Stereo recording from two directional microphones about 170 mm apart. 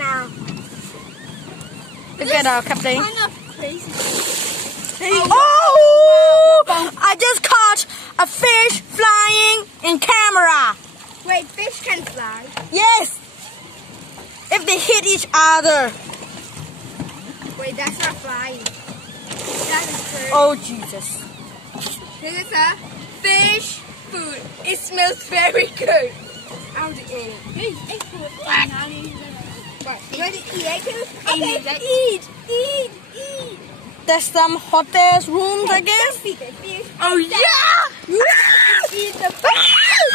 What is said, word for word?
Look at our captain. Kind of crazy. Oh! Wow. I just caught a fish flying in camera. Wait, fish can fly? Yes. If they hit each other. Wait, that's not flying. That is crazy. Oh Jesus. This is a fish food. It smells very good. I'll eat it. Hey, eat it. You want to eat it too? Okay, eat, eat, eat. There's some hotel rooms, I guess. Oh yeah! You eat the fish.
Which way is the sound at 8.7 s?
Centre (ahead or behind).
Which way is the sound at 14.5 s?
Centre (ahead or behind).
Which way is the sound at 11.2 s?
65° right (ahead or behind).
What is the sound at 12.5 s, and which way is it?
Speech, 20° right (ahead or behind).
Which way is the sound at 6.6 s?
10° left (ahead or behind).